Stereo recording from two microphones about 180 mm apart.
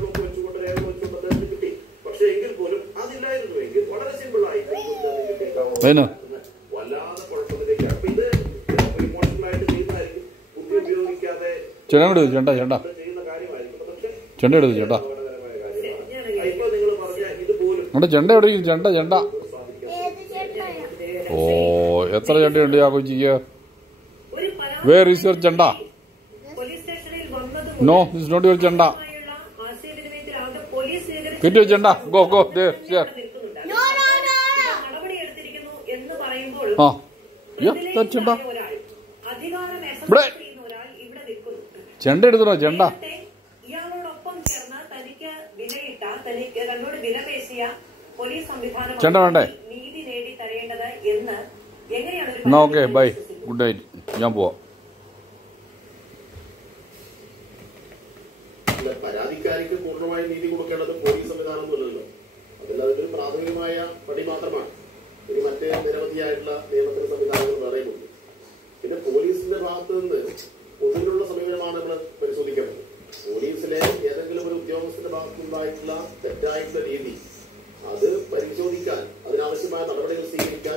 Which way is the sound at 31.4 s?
30° right (ahead or behind).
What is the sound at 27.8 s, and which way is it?
A man's voice, 35° right (ahead or behind).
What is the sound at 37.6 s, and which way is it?
Speech, 25° right (ahead or behind).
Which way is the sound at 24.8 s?
30° right (ahead or behind).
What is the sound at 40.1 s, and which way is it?
Speech, 15° right (ahead or behind).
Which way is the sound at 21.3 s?
20° right (ahead or behind).